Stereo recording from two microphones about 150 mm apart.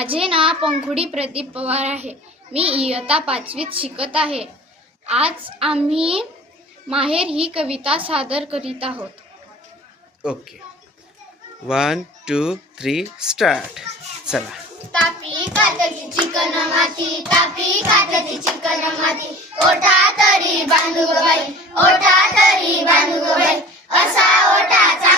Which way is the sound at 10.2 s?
Centre (ahead or behind).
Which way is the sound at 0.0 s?
35° right (ahead or behind).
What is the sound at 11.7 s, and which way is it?
Speech, 5° right (ahead or behind).